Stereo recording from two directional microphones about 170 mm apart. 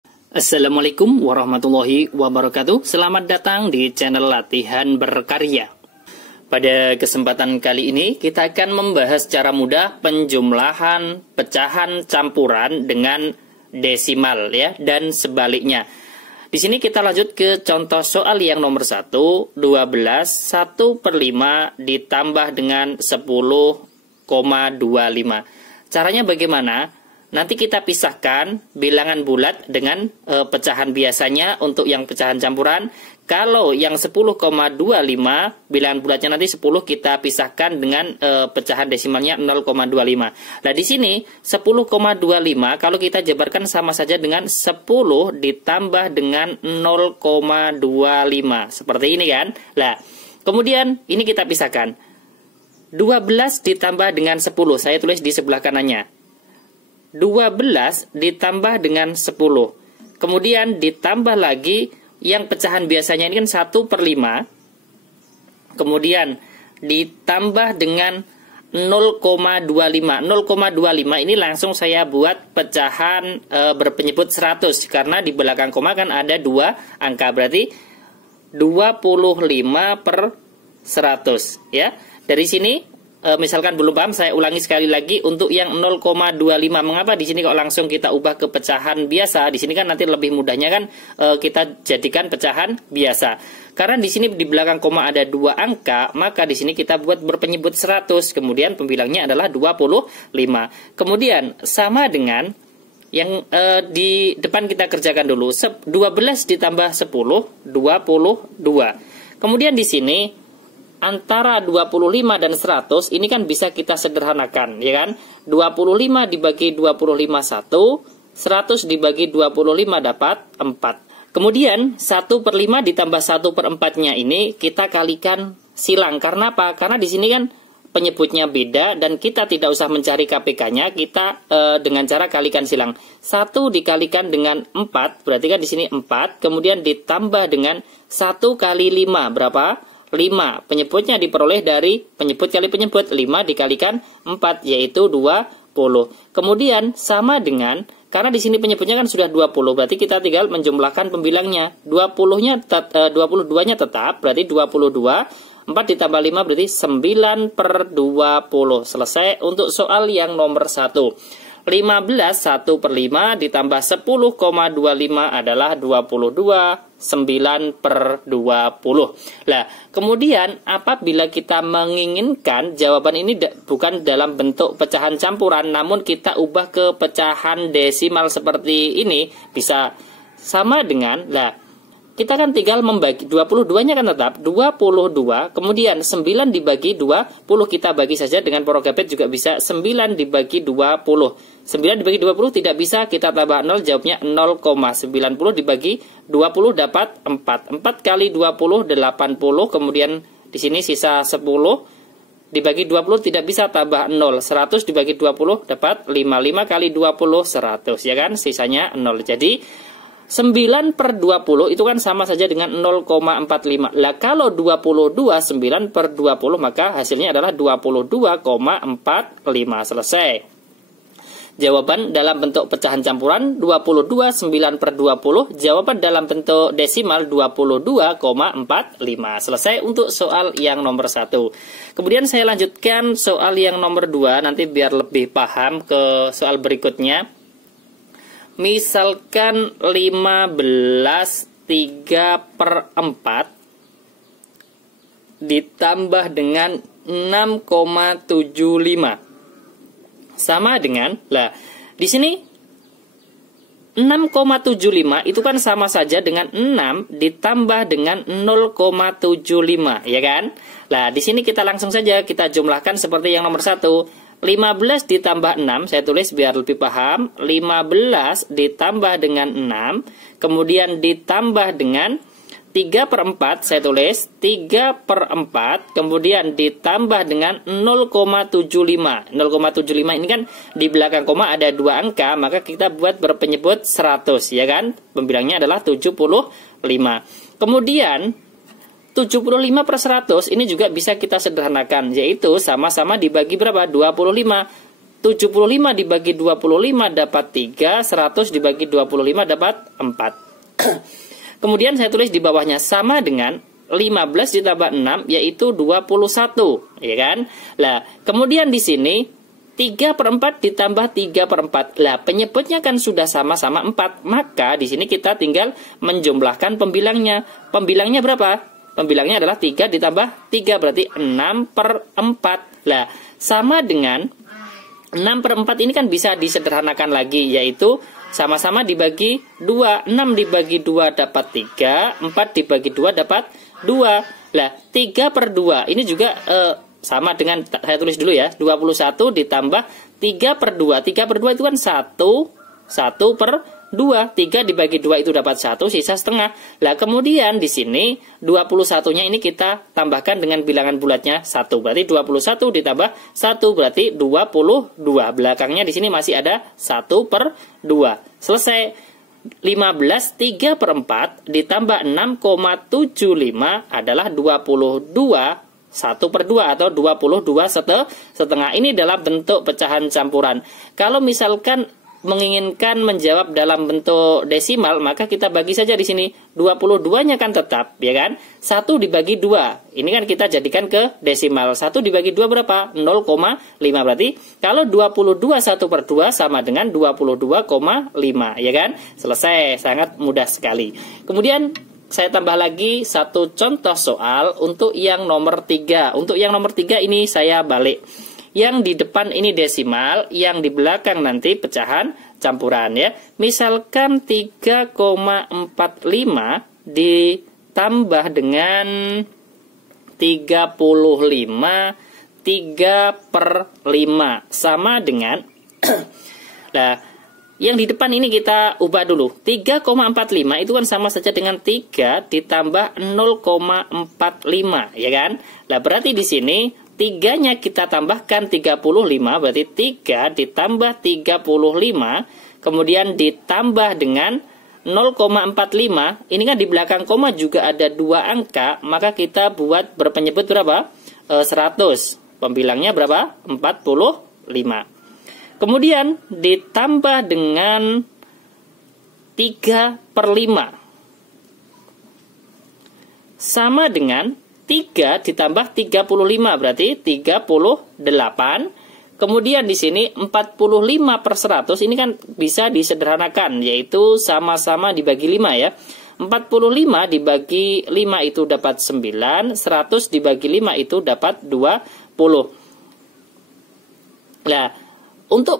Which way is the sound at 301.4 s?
50° right (ahead or behind).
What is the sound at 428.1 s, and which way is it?
Speech, 45° right (ahead or behind).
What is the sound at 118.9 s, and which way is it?
Speech, 35° right (ahead or behind).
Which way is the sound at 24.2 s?
50° right (ahead or behind).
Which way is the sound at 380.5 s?
45° right (ahead or behind).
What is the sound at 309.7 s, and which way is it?
Speech, 40° right (ahead or behind).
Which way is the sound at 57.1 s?
55° right (ahead or behind).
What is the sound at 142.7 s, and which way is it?
Speech, 35° right (ahead or behind).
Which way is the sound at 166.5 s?
35° right (ahead or behind).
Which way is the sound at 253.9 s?
45° right (ahead or behind).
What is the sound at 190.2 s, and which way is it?
Speech, 40° right (ahead or behind).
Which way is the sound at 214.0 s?
35° right (ahead or behind).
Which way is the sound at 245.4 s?
50° right (ahead or behind).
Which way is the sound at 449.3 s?
45° right (ahead or behind).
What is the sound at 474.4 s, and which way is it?
Speech, 40° right (ahead or behind).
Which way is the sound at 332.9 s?
45° right (ahead or behind).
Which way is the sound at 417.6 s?
45° right (ahead or behind).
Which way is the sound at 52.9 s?
50° right (ahead or behind).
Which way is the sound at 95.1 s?
50° right (ahead or behind).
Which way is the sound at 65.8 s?
55° right (ahead or behind).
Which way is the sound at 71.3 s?
55° right (ahead or behind).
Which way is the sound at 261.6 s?
45° right (ahead or behind).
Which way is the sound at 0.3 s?
45° right (ahead or behind).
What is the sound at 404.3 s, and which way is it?
Speech, 45° right (ahead or behind).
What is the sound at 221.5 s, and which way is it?
A man's voice, 40° right (ahead or behind).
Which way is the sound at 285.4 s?
45° right (ahead or behind).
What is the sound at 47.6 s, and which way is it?
Speech, 55° right (ahead or behind).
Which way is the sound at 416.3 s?
45° right (ahead or behind).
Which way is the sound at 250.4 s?
45° right (ahead or behind).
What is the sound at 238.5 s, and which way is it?
Speech, 50° right (ahead or behind).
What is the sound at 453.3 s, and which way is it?
A woman's voice, 45° right (ahead or behind).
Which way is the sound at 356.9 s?
45° right (ahead or behind).